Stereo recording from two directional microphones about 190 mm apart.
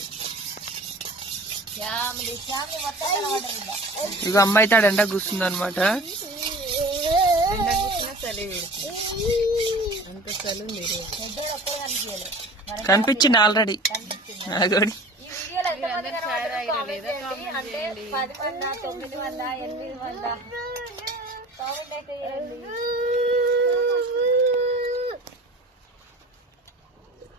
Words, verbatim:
ఇక అమ్మాయి తాడు ఎండ కూస్తుంది అనమాట. ఎండ కూర్చున్నా చలి అంత చలి ఉంది. కనిపించింది ఆల్రెడీ.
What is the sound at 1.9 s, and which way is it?
Speech, 10° left (ahead or behind).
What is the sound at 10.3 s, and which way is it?
Cutlery, 25° right (ahead or behind).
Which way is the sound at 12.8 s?
20° left (ahead or behind).